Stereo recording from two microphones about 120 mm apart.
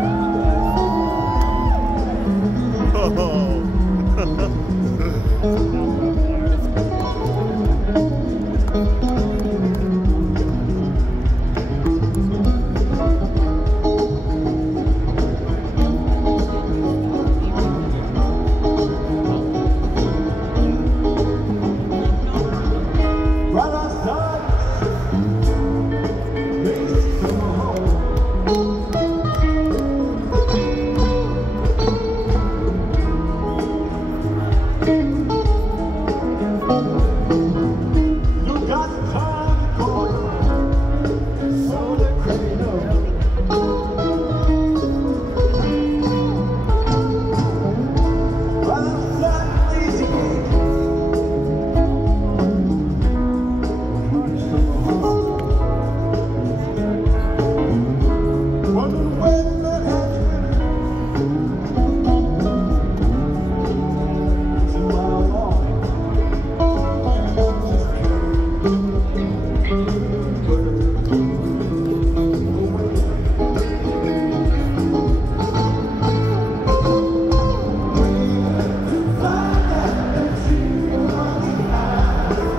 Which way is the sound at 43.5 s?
30° right (ahead or behind).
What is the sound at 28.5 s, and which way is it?
Music, 15° right (ahead or behind).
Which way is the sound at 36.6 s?
25° right (ahead or behind).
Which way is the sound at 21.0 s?
20° right (ahead or behind).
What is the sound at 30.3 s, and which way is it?
Music, 10° right (ahead or behind).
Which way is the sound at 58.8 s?
20° right (ahead or behind).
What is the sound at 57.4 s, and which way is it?
Music, 20° right (ahead or behind).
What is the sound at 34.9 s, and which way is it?
Music, 20° right (ahead or behind).